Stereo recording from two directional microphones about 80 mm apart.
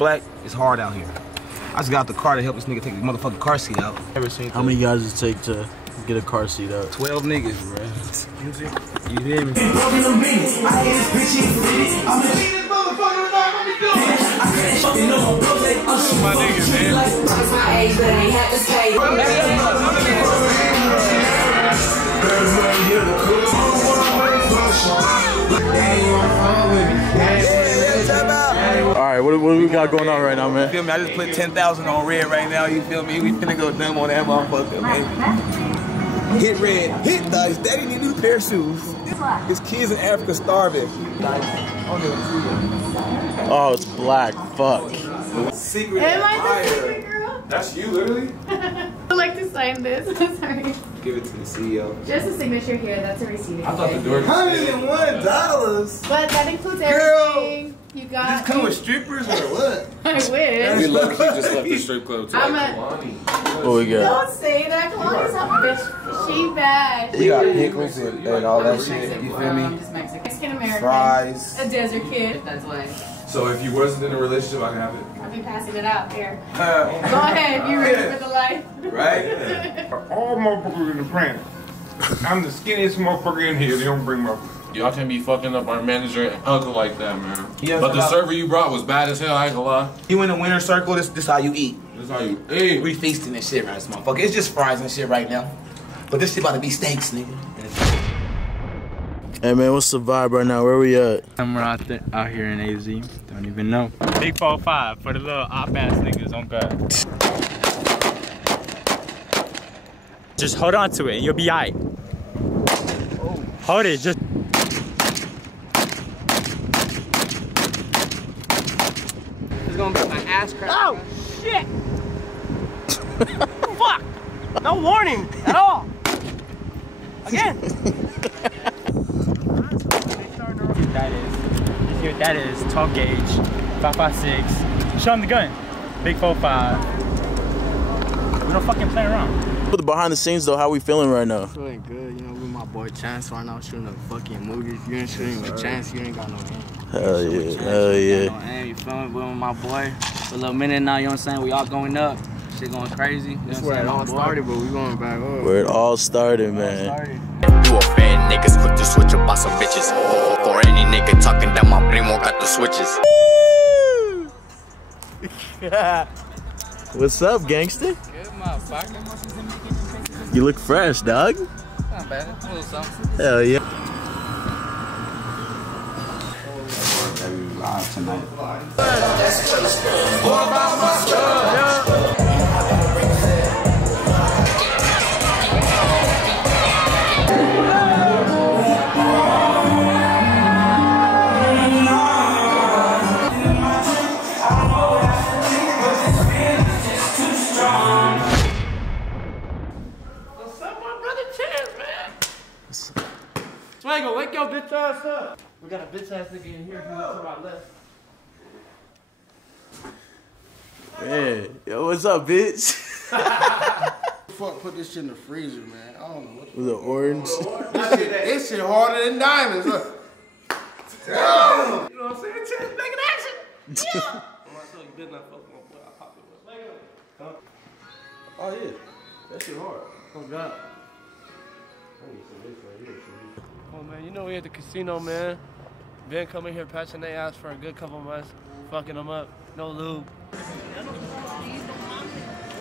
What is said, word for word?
Black, it's hard out here. I just got the car to help this nigga take the motherfucking car seat out. Never seen How many guys does it take to get a car seat out? twelve niggas, bro. You hear me? My niggas, man. Alright, what, what do we got going on right now, man? You feel me? I just put ten thousand on red right now, you feel me? We finna go dumb on that motherfucker, man. Hit red, hit dice, daddy need a new pair of shoes. His kids in Africa starving. Oh, it's black, fuck. Secret Am I the secret girl? That's you, literally? I'd like to sign this, sorry. Give it to the C E O. Just a signature here, that's a receipt. I thought the door was one hundred one dollars. But that includes everything. Girl. You got. You just come with strippers or what? I wish. We lucky just left the strip club to I'm like Kalani. What we got? Don't say that. Kalani's a bitch. She bad. We got pickles and, and all that shit. You feel me? I'm just Mexican. Mexican American. Fries. A desert kid. That's why. So if you wasn't in a relationship, I can have it. I'll be passing it out here. Uh, Go ahead. You ready yeah. for the life? Right? Yeah. All motherfuckers in the planet. I'm the skinniest motherfucker in here. They don't bring my. Y'all can't be fucking up our manager and uncle like that, man. Yeah, but the server you brought was bad as hell, I ain't gonna lie. You in the winner circle, this this how you eat. This how you eat. We feasting and shit right this motherfucker. It's just fries and shit right now. But this shit about to be steaks, nigga. Hey man, what's the vibe right now? Where we at? I'm out there, out here in A Z. Don't even know. Big four five for the little op ass niggas on God. Just hold on to it and you'll be alright. Oh. Hold it, just It's gonna be my ass crack. Oh shit! Fuck! No warning at all. Again. That is. You see what that is? twelve gauge, five five six. Show him the gun. Big four five. We don't fucking play around. For the behind the scenes though, how we feeling right now? Feeling good. You know, with my boy Chance right now shooting a fucking movie. If you ain't shooting with Chance, you ain't got no aim. Hell yeah, hell yeah. No aim, you feel me? With my boy. For a little minute now, you know what I'm saying? We all going up. Shit going crazy. You know That's where it all started, but we going back up. Where it all started, man. All started. You a fan niggas quick to switch up on some bitches. For any nigga talking down my primo got the switches. What's up, gangster? Good, motherfucker. You look fresh, dog. Not bad. A little something. Hell yeah. Live tonight. Swaggo, wake your bitch ass up. We got a bitch ass nigga in here who looks to our left. Man, yo, what's up, bitch? Fuck, put this shit in the freezer, man. I don't know what the fuck. orange? This shit, this shit harder than diamonds. Look. You know what I'm saying? Chance, make an action. Yeah. I'm not so you better not fuck my boy. I'll pop it up. Huh? Oh, yeah. That shit hard. Oh, God. I need some this right here. Oh man, you know we at the casino, man. Been coming here patching their ass for a good couple months, fucking them up, no lube.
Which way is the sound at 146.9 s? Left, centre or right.
Centre.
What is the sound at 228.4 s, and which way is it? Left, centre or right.
Speech, right.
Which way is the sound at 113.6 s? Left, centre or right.
Centre.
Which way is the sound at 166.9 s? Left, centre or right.
Centre.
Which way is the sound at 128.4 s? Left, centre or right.
Centre.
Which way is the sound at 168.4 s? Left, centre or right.
Centre.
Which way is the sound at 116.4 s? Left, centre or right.
Right.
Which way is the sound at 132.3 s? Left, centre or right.
Centre.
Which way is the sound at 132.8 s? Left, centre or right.
Centre.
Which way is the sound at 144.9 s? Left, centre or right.
Centre.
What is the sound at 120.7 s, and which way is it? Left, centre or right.
Speech, left.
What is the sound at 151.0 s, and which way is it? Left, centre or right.
Speech, right.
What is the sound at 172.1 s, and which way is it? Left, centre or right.
Speech, centre.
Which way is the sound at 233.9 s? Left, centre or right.
Centre.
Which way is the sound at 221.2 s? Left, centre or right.
Centre.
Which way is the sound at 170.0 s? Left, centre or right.
Right.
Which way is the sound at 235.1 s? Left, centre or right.
Centre.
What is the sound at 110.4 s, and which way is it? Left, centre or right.
Speech, centre.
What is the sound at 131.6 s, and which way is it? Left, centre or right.
Vehicle, centre.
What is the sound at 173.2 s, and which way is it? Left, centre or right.
Speech, centre.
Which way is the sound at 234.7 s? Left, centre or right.
Centre.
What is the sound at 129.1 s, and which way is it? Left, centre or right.
Clip-clop, left.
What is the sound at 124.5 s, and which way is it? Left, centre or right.
Artillery fire, centre.